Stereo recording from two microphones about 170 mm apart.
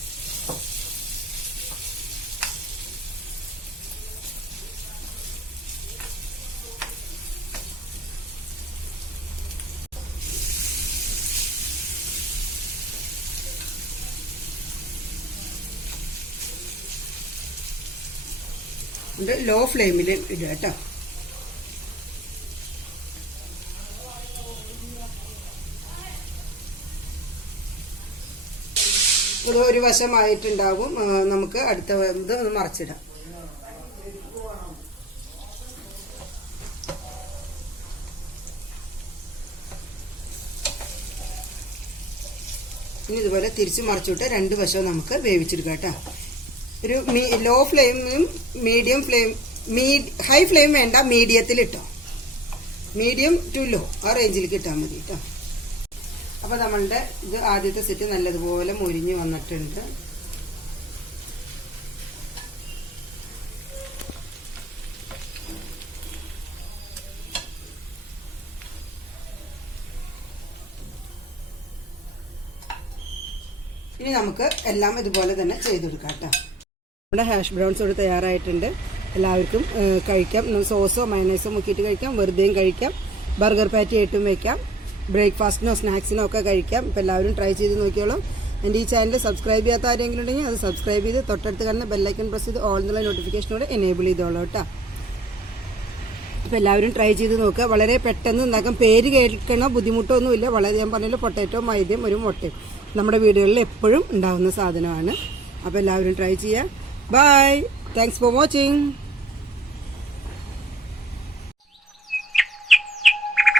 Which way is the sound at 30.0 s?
55° left (ahead or behind).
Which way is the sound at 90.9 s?
25° right (ahead or behind).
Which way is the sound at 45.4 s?
60° left (ahead or behind).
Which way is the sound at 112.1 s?
Centre (ahead or behind).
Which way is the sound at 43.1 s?
65° left (ahead or behind).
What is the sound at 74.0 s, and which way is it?
Speech, 65° left (ahead or behind).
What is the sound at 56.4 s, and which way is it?
Speech, 70° left (ahead or behind).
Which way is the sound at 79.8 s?
65° right (ahead or behind).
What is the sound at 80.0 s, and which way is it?
Speech, 40° right (ahead or behind).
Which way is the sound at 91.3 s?
35° right (ahead or behind).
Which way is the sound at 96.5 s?
45° right (ahead or behind).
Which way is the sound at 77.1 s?
50° right (ahead or behind).